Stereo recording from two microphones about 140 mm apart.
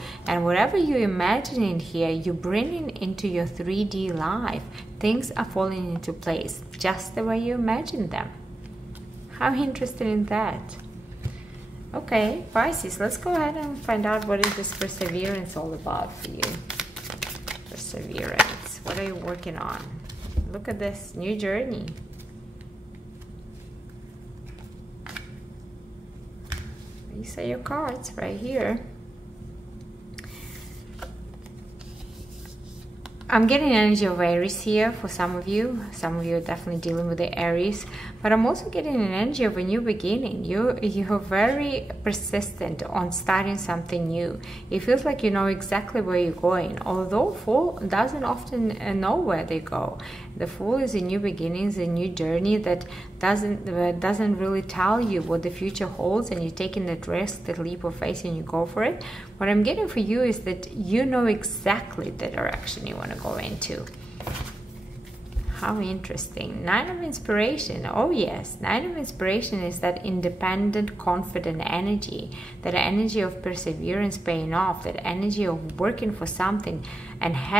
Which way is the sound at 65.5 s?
5° left (ahead or behind).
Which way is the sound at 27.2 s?
Centre (ahead or behind).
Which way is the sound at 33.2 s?
5° left (ahead or behind).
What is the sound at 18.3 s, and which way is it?
Speech, 10° right (ahead or behind).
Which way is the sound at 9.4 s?
5° right (ahead or behind).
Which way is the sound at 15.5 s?
20° left (ahead or behind).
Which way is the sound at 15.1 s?
10° left (ahead or behind).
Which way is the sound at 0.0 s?
Centre (ahead or behind).